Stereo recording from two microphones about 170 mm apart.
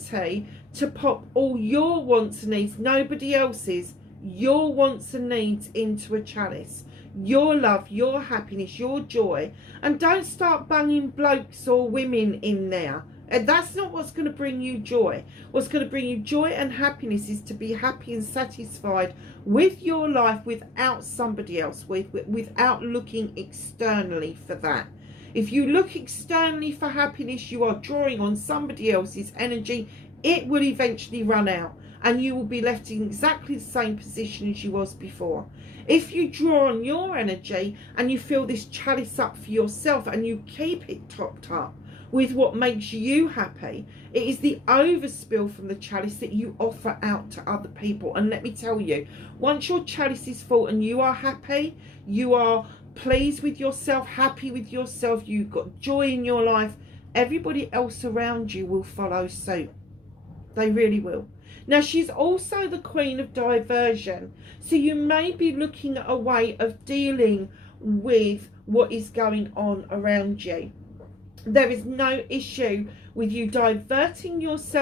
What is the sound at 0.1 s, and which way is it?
A woman's voice, 65° right (ahead or behind).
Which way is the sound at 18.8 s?
60° right (ahead or behind).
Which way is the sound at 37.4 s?
60° right (ahead or behind).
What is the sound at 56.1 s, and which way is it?
A woman's voice, 60° right (ahead or behind).